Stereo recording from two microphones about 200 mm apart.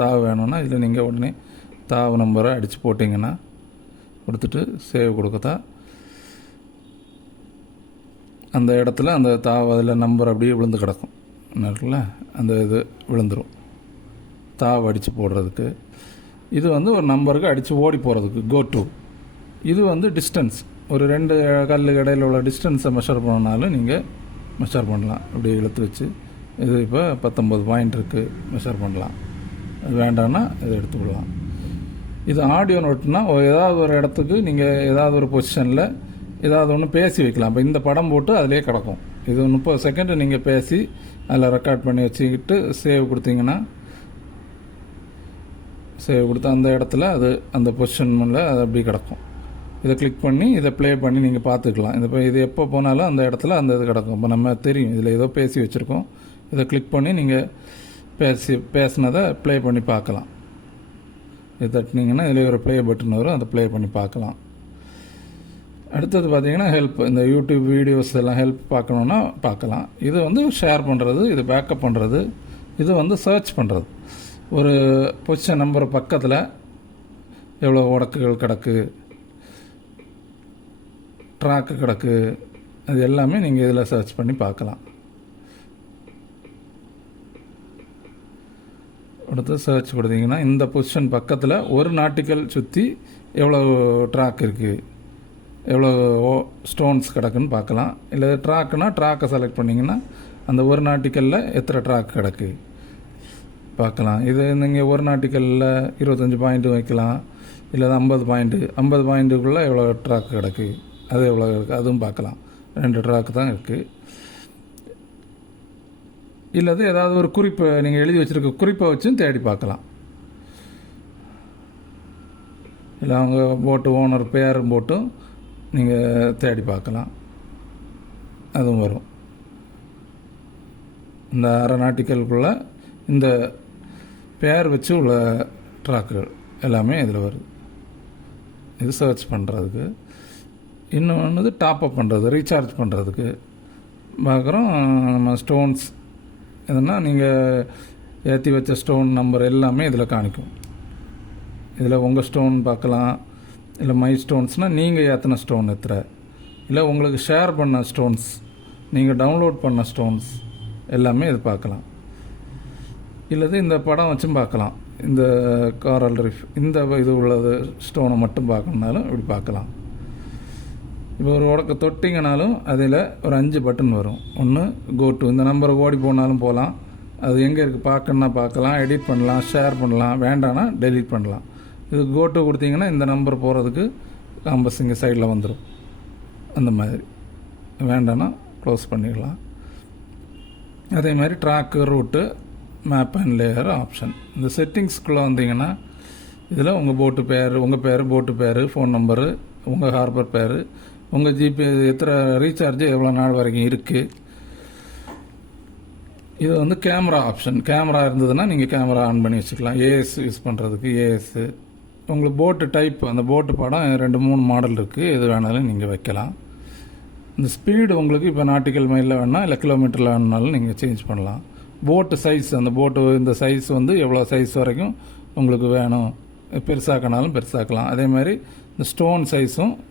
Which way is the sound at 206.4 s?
50° left (ahead or behind).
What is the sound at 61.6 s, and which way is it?
A man's voice, 45° left (ahead or behind).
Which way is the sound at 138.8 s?
45° left (ahead or behind).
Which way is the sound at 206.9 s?
45° left (ahead or behind).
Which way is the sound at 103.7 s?
50° left (ahead or behind).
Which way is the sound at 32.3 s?
45° left (ahead or behind).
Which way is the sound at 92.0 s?
50° left (ahead or behind).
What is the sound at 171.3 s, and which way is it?
A man's voice, 60° left (ahead or behind).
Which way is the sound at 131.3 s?
50° left (ahead or behind).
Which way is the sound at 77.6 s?
50° left (ahead or behind).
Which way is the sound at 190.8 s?
50° left (ahead or behind).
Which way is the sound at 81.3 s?
50° left (ahead or behind).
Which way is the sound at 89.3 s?
50° left (ahead or behind).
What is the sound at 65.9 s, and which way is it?
A man's voice, 45° left (ahead or behind).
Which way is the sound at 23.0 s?
50° left (ahead or behind).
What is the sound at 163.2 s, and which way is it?
Speech, 55° left (ahead or behind).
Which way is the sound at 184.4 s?
50° left (ahead or behind).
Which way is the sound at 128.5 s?
45° left (ahead or behind).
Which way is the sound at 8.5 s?
50° left (ahead or behind).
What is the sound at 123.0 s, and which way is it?
Speech, 55° left (ahead or behind).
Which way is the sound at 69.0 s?
40° left (ahead or behind).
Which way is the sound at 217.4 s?
45° left (ahead or behind).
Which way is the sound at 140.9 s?
45° left (ahead or behind).